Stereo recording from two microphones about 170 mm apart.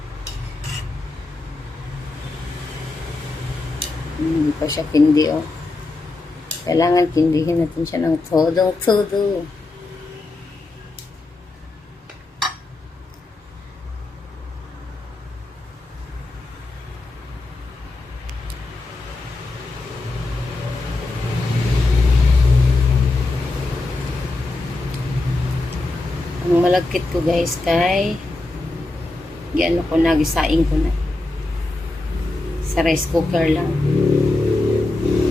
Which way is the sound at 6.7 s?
20° left (ahead or behind).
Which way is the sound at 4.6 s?
20° left (ahead or behind).